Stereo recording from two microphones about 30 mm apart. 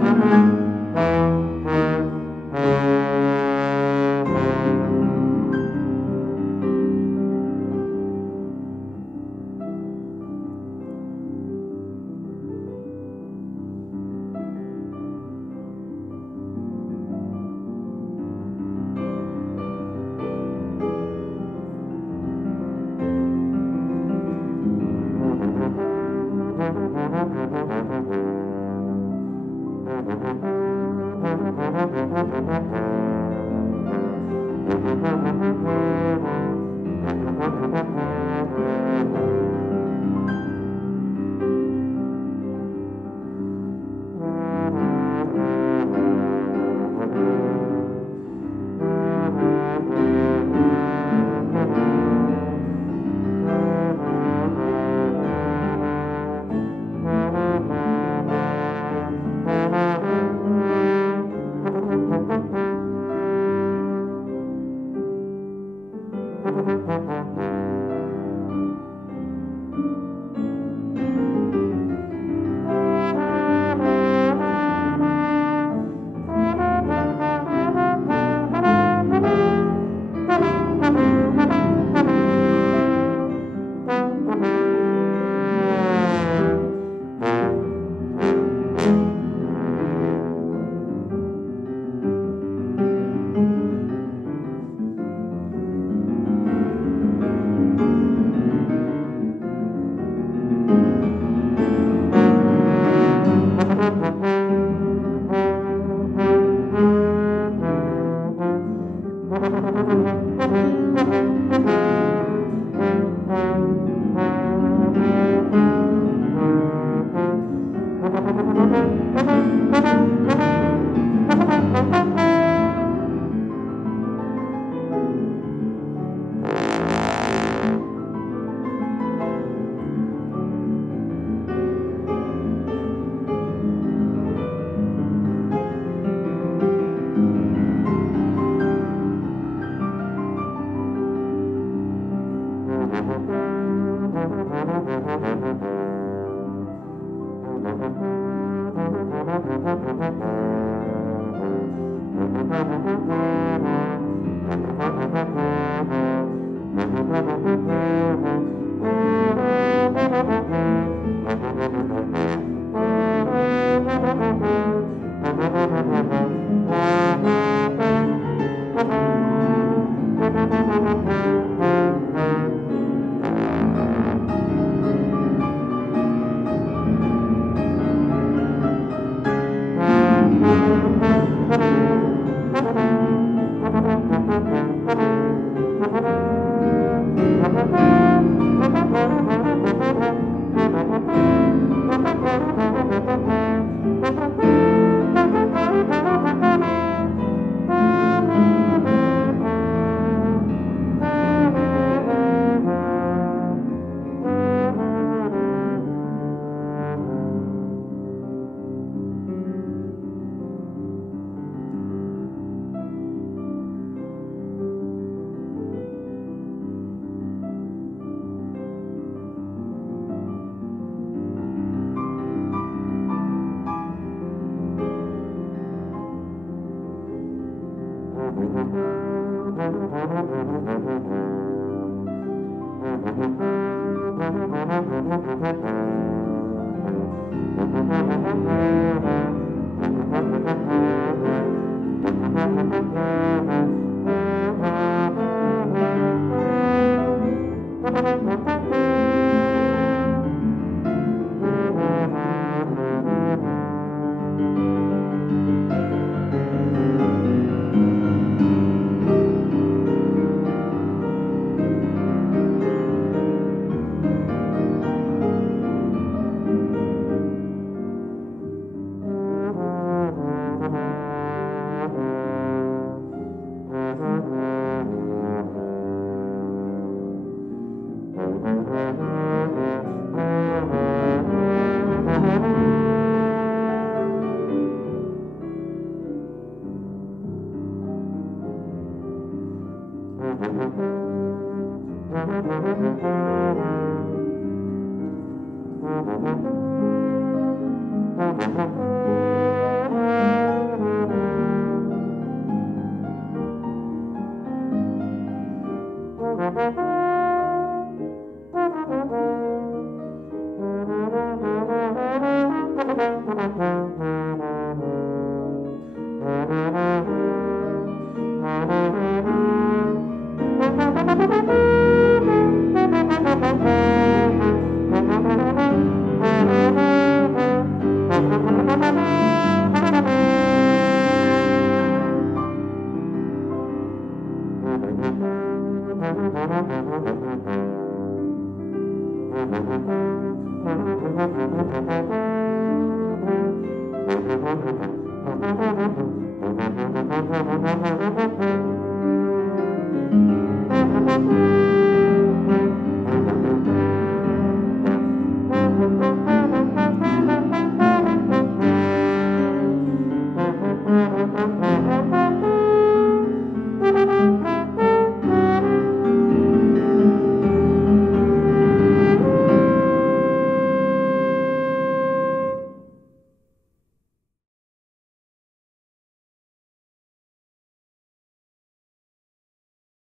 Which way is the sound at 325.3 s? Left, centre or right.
Right.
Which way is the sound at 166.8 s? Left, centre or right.
Right.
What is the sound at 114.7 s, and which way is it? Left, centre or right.
Music, centre.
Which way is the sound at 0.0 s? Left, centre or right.
Right.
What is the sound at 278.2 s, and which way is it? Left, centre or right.
Trombone, right.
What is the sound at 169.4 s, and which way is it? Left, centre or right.
Music, centre.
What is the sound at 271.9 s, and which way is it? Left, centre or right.
Brass instrument, right.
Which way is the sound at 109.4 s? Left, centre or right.
Right.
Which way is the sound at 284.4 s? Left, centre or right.
Centre.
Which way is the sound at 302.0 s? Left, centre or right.
Centre.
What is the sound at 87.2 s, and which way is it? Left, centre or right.
Music, right.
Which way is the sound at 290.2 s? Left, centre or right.
Right.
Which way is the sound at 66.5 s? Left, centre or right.
Right.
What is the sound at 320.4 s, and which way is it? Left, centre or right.
Brass instrument, right.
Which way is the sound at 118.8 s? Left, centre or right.
Centre.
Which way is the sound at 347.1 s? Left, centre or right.
Right.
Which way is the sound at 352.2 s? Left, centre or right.
Centre.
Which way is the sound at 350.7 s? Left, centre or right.
Right.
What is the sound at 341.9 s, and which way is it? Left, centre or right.
Brass instrument, right.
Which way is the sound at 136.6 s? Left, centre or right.
Centre.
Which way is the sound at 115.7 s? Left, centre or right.
Right.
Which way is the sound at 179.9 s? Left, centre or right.
Right.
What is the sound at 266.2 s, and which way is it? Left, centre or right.
Music, centre.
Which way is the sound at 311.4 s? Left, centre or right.
Right.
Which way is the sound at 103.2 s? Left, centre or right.
Centre.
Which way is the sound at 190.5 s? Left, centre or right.
Right.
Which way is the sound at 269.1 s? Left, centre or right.
Right.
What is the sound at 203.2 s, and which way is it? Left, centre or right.
Brass instrument, centre.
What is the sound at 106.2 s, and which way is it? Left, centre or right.
Brass instrument, right.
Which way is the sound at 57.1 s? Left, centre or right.
Right.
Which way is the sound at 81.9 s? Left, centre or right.
Right.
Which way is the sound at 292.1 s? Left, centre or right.
Right.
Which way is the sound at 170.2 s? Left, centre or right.
Right.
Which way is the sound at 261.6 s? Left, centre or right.
Centre.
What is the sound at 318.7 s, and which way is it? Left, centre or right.
Trombone, right.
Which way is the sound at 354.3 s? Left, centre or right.
Centre.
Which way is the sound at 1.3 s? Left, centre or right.
Centre.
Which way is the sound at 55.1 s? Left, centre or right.
Centre.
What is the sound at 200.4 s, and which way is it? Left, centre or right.
Music, centre.